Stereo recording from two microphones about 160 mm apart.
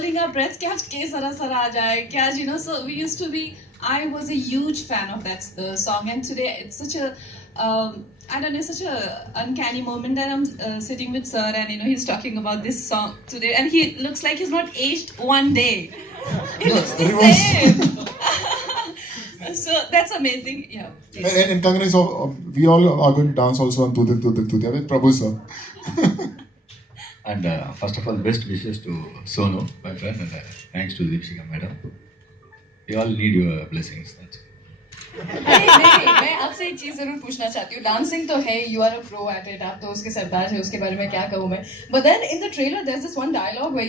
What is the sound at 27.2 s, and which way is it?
Speech, 50° left (ahead or behind).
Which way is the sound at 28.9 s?
50° left (ahead or behind).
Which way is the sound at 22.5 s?
55° left (ahead or behind).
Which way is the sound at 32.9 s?
45° left (ahead or behind).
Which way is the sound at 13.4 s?
65° left (ahead or behind).